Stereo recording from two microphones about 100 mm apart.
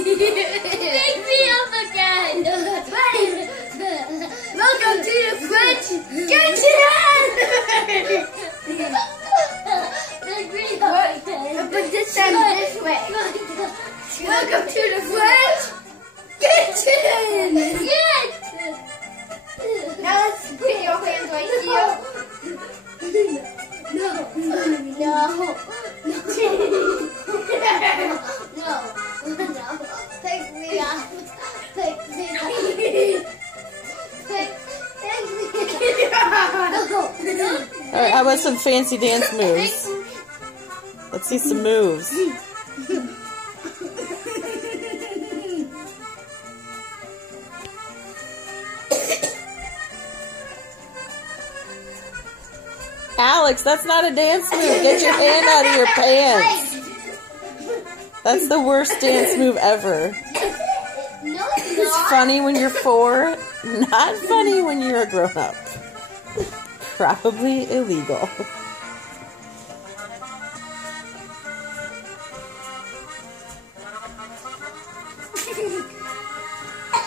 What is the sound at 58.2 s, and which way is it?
A woman's voice, 65° left (ahead or behind).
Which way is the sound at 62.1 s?
60° left (ahead or behind).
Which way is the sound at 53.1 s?
75° left (ahead or behind).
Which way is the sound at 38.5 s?
85° left.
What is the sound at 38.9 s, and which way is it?
A child's voice, 75° left (ahead or behind).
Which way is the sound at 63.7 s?
65° left (ahead or behind).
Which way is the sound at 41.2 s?
90° left.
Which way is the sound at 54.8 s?
85° left.